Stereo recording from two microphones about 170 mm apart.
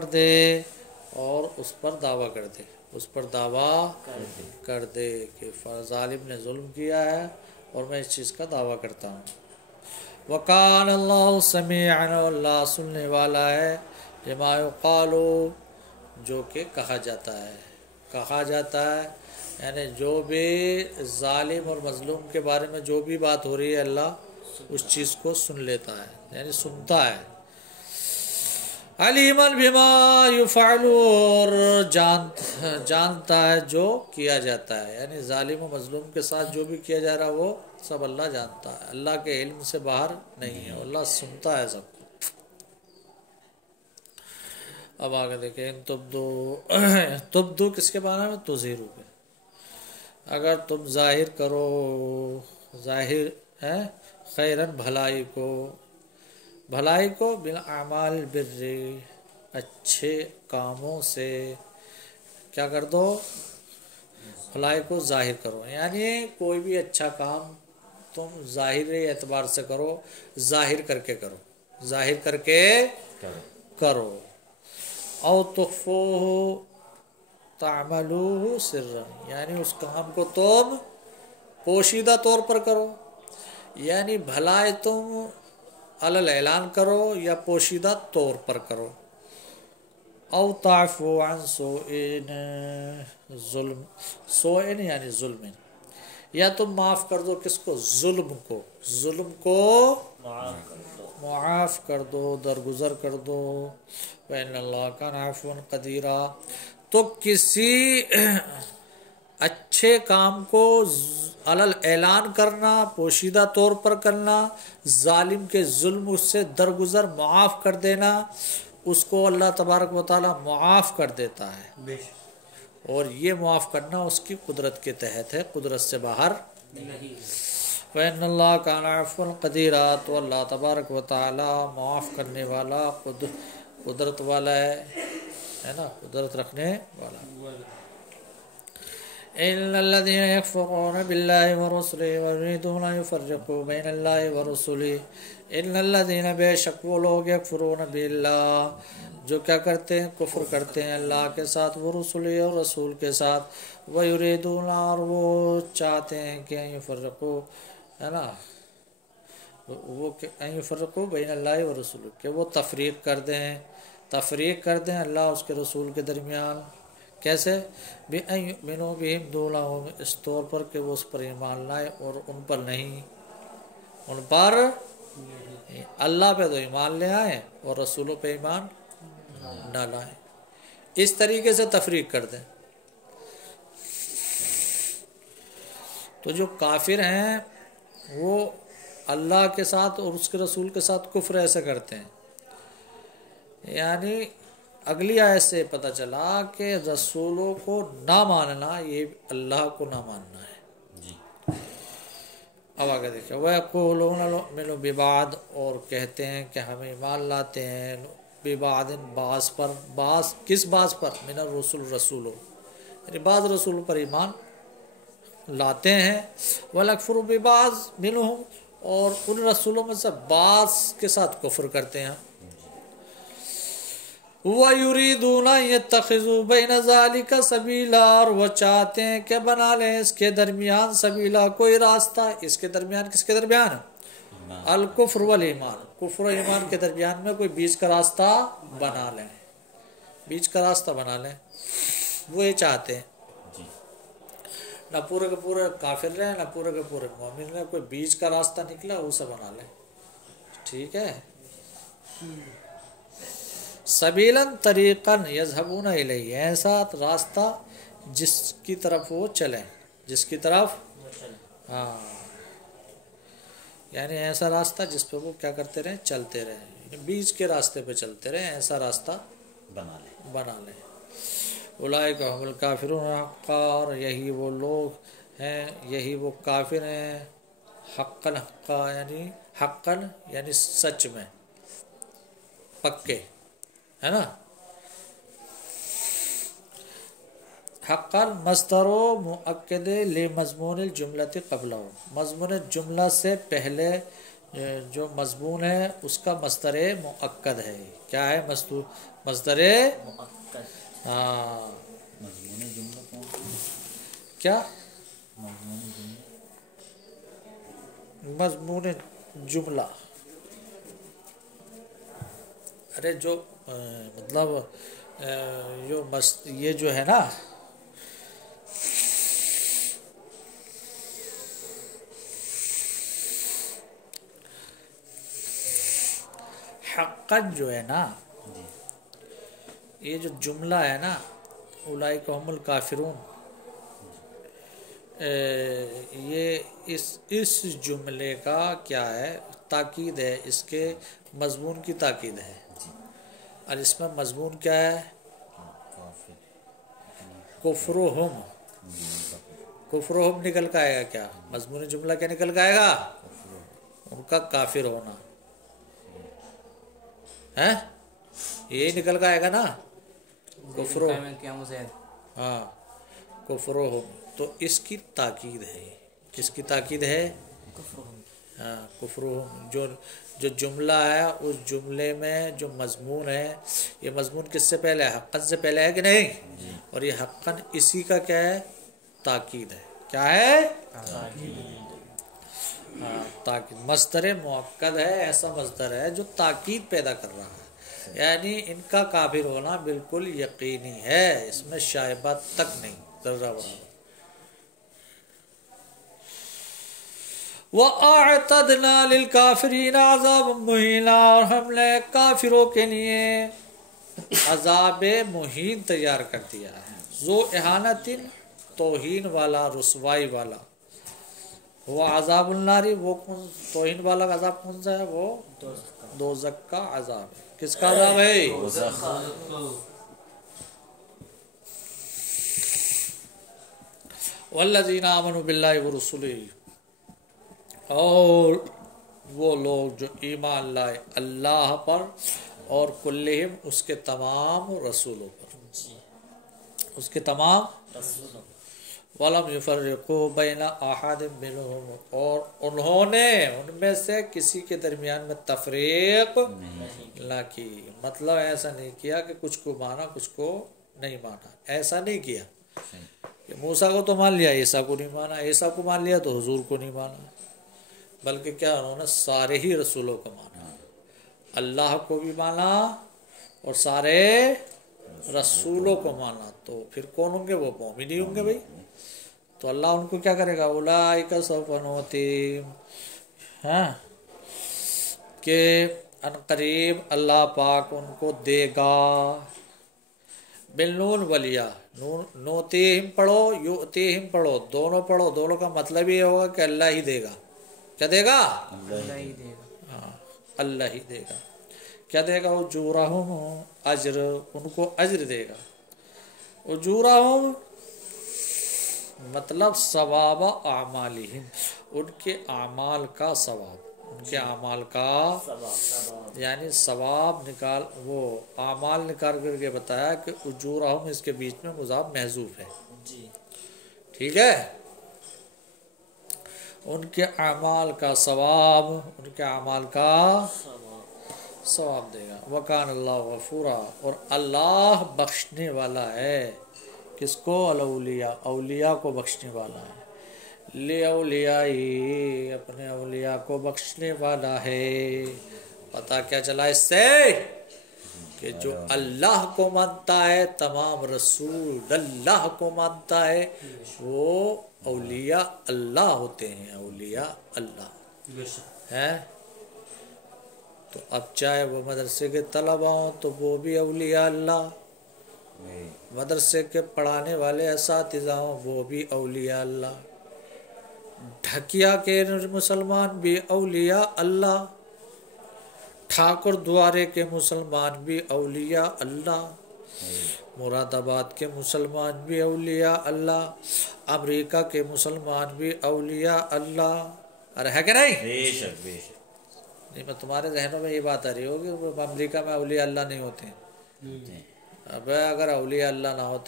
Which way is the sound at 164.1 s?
60° left (ahead or behind).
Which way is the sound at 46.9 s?
60° left (ahead or behind).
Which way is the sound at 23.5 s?
70° left (ahead or behind).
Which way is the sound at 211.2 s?
60° left (ahead or behind).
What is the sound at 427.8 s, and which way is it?
Speech, 65° left (ahead or behind).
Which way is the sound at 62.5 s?
65° left (ahead or behind).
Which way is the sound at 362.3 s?
70° left (ahead or behind).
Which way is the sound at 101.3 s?
55° left (ahead or behind).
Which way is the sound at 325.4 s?
55° left (ahead or behind).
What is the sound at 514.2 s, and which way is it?
Speech, 70° left (ahead or behind).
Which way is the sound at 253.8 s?
65° left (ahead or behind).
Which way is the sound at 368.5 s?
75° left (ahead or behind).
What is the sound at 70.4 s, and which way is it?
Speech, 65° left (ahead or behind).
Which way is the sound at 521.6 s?
60° left (ahead or behind).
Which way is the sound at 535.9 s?
70° left (ahead or behind).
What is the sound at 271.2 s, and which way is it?
Speech, 50° left (ahead or behind).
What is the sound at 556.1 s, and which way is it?
Speech, 70° left (ahead or behind).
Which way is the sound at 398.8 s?
65° left (ahead or behind).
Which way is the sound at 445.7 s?
75° left (ahead or behind).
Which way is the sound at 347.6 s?
65° left (ahead or behind).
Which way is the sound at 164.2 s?
60° left (ahead or behind).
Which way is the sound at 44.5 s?
60° left (ahead or behind).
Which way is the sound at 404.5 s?
60° left (ahead or behind).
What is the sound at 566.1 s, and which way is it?
A man's voice, 70° left (ahead or behind).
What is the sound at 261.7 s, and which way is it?
Speech, 65° left (ahead or behind).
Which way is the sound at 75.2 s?
60° left (ahead or behind).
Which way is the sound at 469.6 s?
65° left (ahead or behind).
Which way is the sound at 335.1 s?
65° left (ahead or behind).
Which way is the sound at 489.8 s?
65° left (ahead or behind).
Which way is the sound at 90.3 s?
60° left (ahead or behind).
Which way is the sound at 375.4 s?
70° left (ahead or behind).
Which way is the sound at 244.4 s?
65° left (ahead or behind).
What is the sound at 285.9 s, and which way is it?
Snake, 55° left (ahead or behind).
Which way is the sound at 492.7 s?
55° left (ahead or behind).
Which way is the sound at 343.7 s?
65° left (ahead or behind).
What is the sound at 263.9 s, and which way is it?
Speech, 65° left (ahead or behind).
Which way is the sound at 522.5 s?
60° left (ahead or behind).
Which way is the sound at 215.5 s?
60° left (ahead or behind).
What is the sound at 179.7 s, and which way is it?
A man's voice, 70° left (ahead or behind).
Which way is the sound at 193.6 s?
60° left (ahead or behind).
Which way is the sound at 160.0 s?
60° left (ahead or behind).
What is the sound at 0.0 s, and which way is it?
Speech, 55° left (ahead or behind).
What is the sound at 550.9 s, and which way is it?
Speech, 70° left (ahead or behind).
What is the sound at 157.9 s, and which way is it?
Speech, 60° left (ahead or behind).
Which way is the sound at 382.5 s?
55° left (ahead or behind).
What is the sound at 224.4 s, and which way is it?
Speech, 55° left (ahead or behind).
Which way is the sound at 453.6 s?
70° left (ahead or behind).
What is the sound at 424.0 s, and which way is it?
A man's voice, 55° left (ahead or behind).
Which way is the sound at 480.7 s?
60° left (ahead or behind).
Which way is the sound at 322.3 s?
50° left (ahead or behind).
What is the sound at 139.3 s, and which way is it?
Speech, 65° left (ahead or behind).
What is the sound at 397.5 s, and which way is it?
Speech, 60° left (ahead or behind).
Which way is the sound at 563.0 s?
70° left (ahead or behind).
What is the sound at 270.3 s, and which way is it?
Speech, 65° left (ahead or behind).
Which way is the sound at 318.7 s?
50° left (ahead or behind).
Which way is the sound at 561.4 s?
70° left (ahead or behind).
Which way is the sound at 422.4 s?
60° left (ahead or behind).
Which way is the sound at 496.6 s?
60° left (ahead or behind).